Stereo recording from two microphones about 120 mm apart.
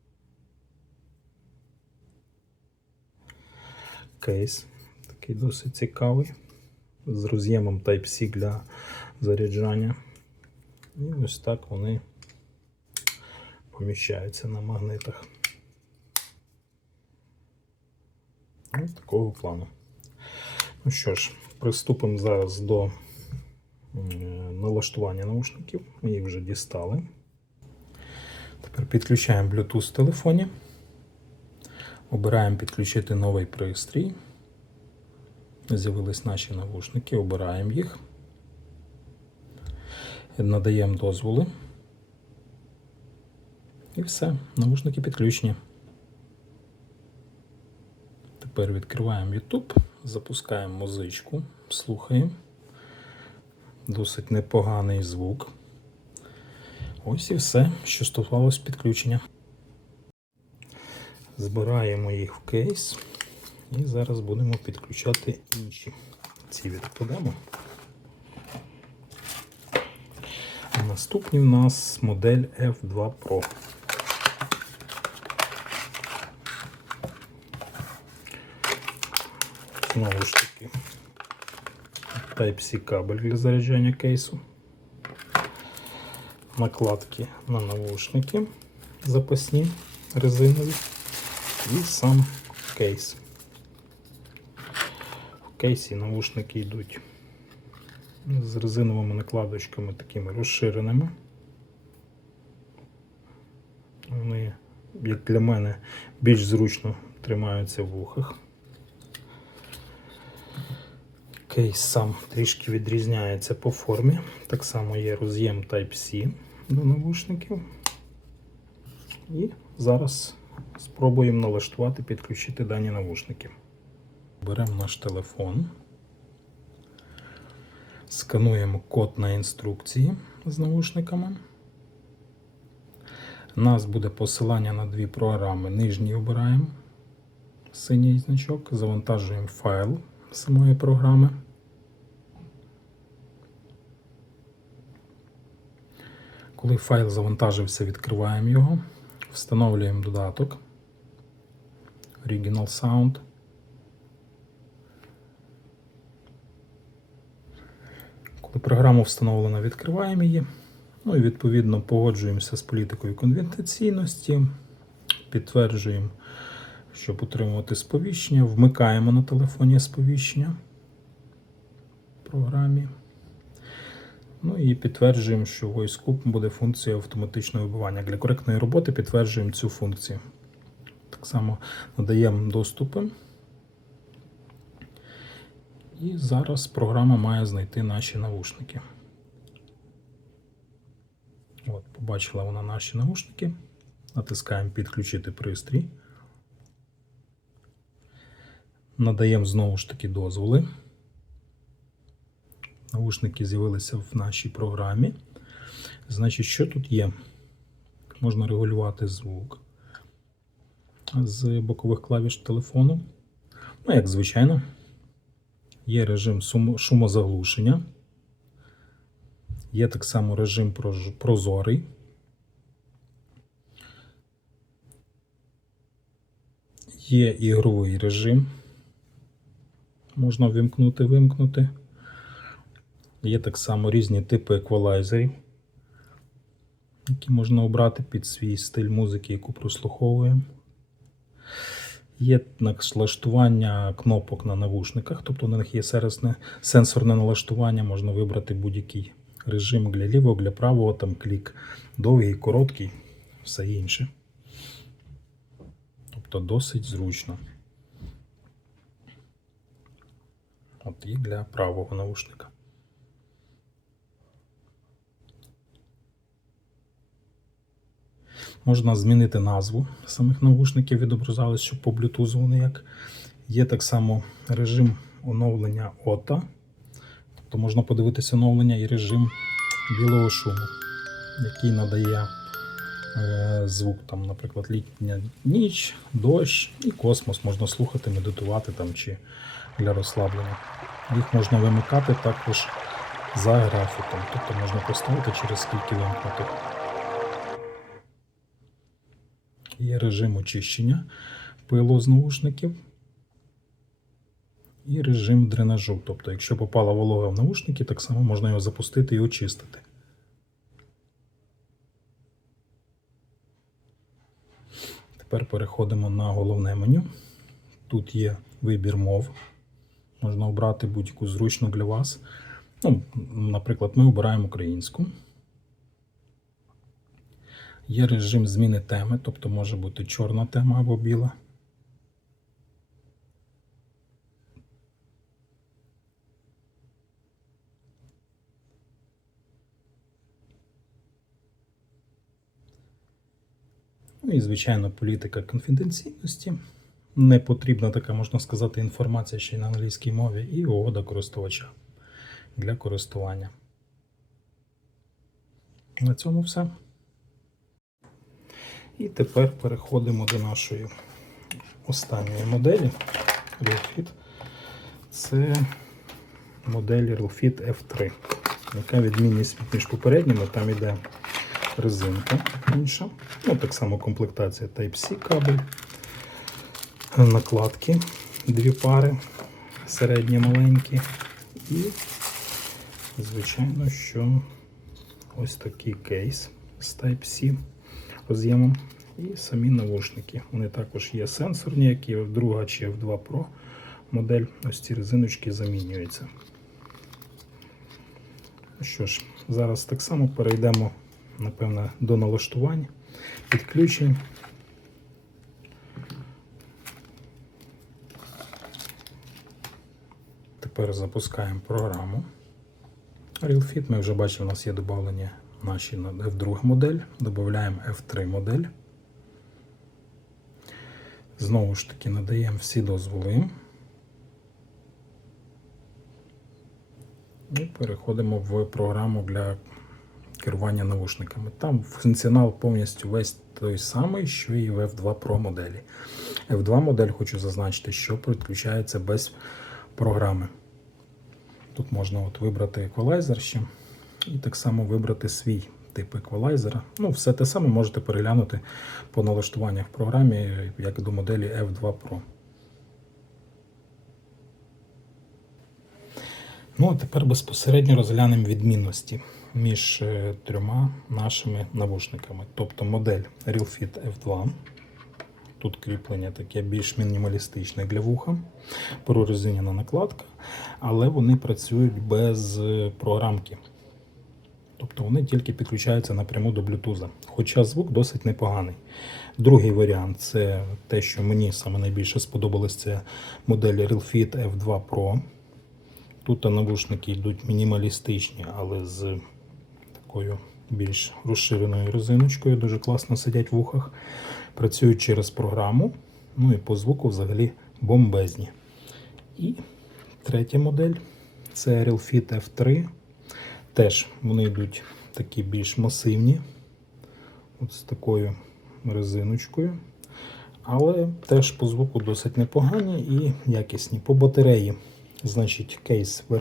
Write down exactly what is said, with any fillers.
Кейс такий досить цікавий, з роз'ємом Type-C для заряджання. І ось так вони поміщаються на магнитах. Ось такого плану. Ну що ж, приступимо зараз до налаштування наушників. Ми їх вже дістали. Тепер підключаємо Bluetooth в телефоні. Обираємо підключити новий пристрій. З'явились наші навушники, обираємо їх. Надаємо дозволи. І все, навушники підключені. Тепер відкриваємо YouTube, запускаємо музичку, слухаємо. Досить непоганий звук. Ось і все, що стосувалося підключення. Збираємо їх в кейс і зараз будемо підключати інші. Ці відкладемо. Наступні в нас модель еф два про. Знову ж таки Type-C кабель для заряджання кейсу. Накладки на навушники запасні, резинові. І сам кейс. В кейсі навушники йдуть з резиновими накладочками такими розширеними. Вони, як для мене, більш зручно тримаються в вухах. Кейс сам трішки відрізняється по формі. Так само є роз'єм Type-C до навушників. І зараз спробуємо налаштувати, підключити дані навушники. Беремо наш телефон, скануємо код на інструкції з навушниками. У нас буде посилання на дві програми. Нижній обираємо, синій значок, завантажуємо файл самої програми. Коли файл завантажився, відкриваємо його, встановлюємо додаток Original Sound. Коли програма встановлена, відкриваємо її. Ну і відповідно погоджуємося з політикою конфіденційності, підтверджуємо, щоб отримувати сповіщення, вмикаємо на телефоні сповіщення в програмі. Ну і підтверджуємо, що в VoiceCube буде функція автоматичного вибивання. Для коректної роботи підтверджуємо цю функцію. Так само надаємо доступи. І зараз програма має знайти наші навушники. От, побачила вона наші навушники. Натискаємо підключити пристрій. Надаємо знову ж таки дозволи. Навушники з'явилися в нашій програмі. Значить, що тут є? Можна регулювати звук з бокових клавіш телефону. Ну, як звичайно. Є режим шумозаглушення. Є так само режим прозорий. Є ігровий режим. Можна вимкнути, вимкнути. Є так само різні типи еквалайзерів, які можна обрати під свій стиль музики, яку прослуховуємо. Є налаштування кнопок на навушниках, тобто на них є сервісне, сенсорне налаштування, можна вибрати будь-який режим для лівого, для правого, там клік довгий, короткий, все інше. Тобто досить зручно. От і для правого навушника. Можна змінити назву самих навушників, відображалось, що по Bluetooth вони як. Є так само режим оновлення Auto. Тобто можна подивитися оновлення і режим білого шуму, який надає е, звук, там, наприклад, літня ніч, дощ і космос можна слухати, медитувати там, чи для розслаблення. Їх можна вимикати також за графіком, тобто можна поставити, через скільки вимкнути. Є режим очищення пилу з наушників і режим дренажу. Тобто, якщо попала волога в наушники, так само можна його запустити і очистити. Тепер переходимо на головне меню. Тут є вибір мов. Можна обрати будь-яку зручну для вас. Ну, наприклад, ми обираємо українську. Є режим зміни теми, тобто може бути чорна тема або біла. Ну і, звичайно, політика конфіденційності. Не потрібна така, можна сказати, інформація ще й на англійській мові. І угода користувача для користування. На цьому все. І тепер переходимо до нашої останньої моделі RealFit. Це модель RealFit еф три. Яка відмінність між попередніми? Там іде резинка інша. Ну, так само комплектація Type-C кабель. Накладки, дві пари, середні, маленькі. І, звичайно, що ось такий кейс з Type-C роз'ємом. І самі навушники. Вони також є сенсорні, як і еф два чи еф два Pro модель. Ось ці резиночки замінюються. Що ж, зараз так само перейдемо, напевно, до налаштувань, підключень. Тепер запускаємо програму RealFit. Ми вже бачимо, у нас є додавлені наші еф два модель, додаємо еф три модель. Знову ж таки надаємо всі дозволи. І переходимо в програму для керування навушниками. Там функціонал повністю весь той самий, що і в еф два Pro моделі. еф два модель, хочу зазначити, що підключається без програми. Тут можна от вибрати еквалайзер ще і так само вибрати свій тип еквалайзера. Ну, все те саме можете переглянути по налаштуваннях в програмі, як до моделі еф два Pro. Ну, а тепер безпосередньо розглянемо відмінності між трьома нашими навушниками. Тобто модель RealFit еф два. Тут кріплення таке більш мінімалістичне для вуха, прорезинена накладка, але вони працюють без програмки. Тобто вони тільки підключаються напряму до Bluetooth, хоча звук досить непоганий. Другий варіант – це те, що мені саме найбільше сподобалось, це модель RealFit еф два Pro. Тут навушники йдуть мінімалістичні, але з такою більш розширеною резиночкою, дуже класно сидять в вухах. Працюють через програму, ну і по звуку взагалі бомбезні. І третя модель – це RealFit еф три. Теж вони йдуть такі більш масивні, от з такою резиночкою. Але теж по звуку досить непогані і якісні. По батареї, значить, кейс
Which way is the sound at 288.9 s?
40° left (ahead or behind).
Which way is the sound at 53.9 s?
35° left (ahead or behind).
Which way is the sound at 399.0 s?
25° left (ahead or behind).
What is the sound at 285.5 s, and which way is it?
Speech, 45° left (ahead or behind).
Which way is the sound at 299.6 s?
40° left (ahead or behind).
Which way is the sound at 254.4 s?
55° left (ahead or behind).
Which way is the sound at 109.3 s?
35° left (ahead or behind).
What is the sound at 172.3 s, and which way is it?
Speech, 35° left (ahead or behind).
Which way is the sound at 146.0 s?
30° left (ahead or behind).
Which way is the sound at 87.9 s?
30° left (ahead or behind).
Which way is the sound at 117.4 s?
20° left (ahead or behind).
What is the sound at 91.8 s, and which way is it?
Speech, 25° left (ahead or behind).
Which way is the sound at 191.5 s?
40° left (ahead or behind).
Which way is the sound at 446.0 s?
25° left (ahead or behind).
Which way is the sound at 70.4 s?
35° left (ahead or behind).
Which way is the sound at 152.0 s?
35° left (ahead or behind).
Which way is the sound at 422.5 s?
30° left (ahead or behind).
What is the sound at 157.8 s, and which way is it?
Speech, 30° left (ahead or behind).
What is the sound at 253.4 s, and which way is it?
Speech, 45° left (ahead or behind).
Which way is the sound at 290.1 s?
Centre (ahead or behind).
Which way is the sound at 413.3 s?
30° left (ahead or behind).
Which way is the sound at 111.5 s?
30° left (ahead or behind).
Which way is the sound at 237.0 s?
45° left (ahead or behind).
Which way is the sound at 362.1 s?
30° left (ahead or behind).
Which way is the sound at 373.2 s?
5° left (ahead or behind).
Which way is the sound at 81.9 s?
15° left (ahead or behind).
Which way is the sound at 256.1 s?
45° left (ahead or behind).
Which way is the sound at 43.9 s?
45° left (ahead or behind).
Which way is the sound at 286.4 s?
45° left (ahead or behind).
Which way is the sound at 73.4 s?
Centre (ahead or behind).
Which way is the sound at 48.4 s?
40° left (ahead or behind).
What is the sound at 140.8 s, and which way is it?
Speech, 30° left (ahead or behind).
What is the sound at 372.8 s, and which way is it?
Speech, 25° left (ahead or behind).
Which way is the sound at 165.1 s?
40° left (ahead or behind).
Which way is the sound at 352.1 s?
40° left (ahead or behind).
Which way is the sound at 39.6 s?
45° left (ahead or behind).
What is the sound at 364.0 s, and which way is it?
Computer keyboard, 40° left (ahead or behind).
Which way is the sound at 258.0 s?
40° left (ahead or behind).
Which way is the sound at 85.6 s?
30° left (ahead or behind).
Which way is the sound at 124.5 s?
40° left (ahead or behind).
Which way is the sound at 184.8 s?
40° left (ahead or behind).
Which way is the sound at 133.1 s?
35° left (ahead or behind).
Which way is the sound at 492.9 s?
30° left (ahead or behind).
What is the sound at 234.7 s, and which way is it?
Speech, 40° left (ahead or behind).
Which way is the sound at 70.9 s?
30° left (ahead or behind).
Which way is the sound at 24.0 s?
25° left (ahead or behind).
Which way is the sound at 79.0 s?
15° left (ahead or behind).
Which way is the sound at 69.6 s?
70° left (ahead or behind).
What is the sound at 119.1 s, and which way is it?
Speech, 30° left (ahead or behind).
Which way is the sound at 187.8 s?
40° left (ahead or behind).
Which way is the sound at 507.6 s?
30° left (ahead or behind).